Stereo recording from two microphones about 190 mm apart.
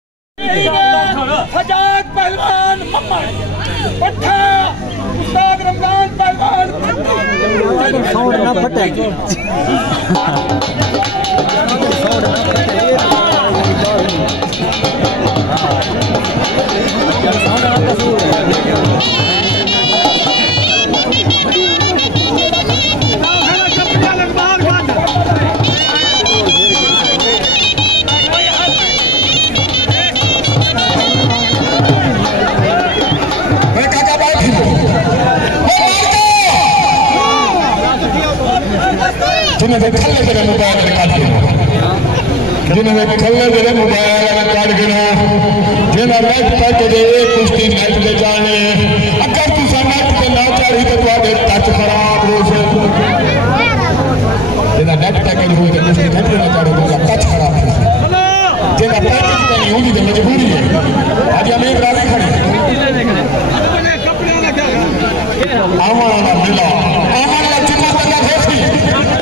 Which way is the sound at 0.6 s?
35° left (ahead or behind).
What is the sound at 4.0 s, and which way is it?
Music, 35° left (ahead or behind).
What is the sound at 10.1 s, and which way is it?
Music, 25° left (ahead or behind).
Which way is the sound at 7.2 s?
50° right (ahead or behind).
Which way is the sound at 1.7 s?
35° left (ahead or behind).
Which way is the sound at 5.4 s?
35° left (ahead or behind).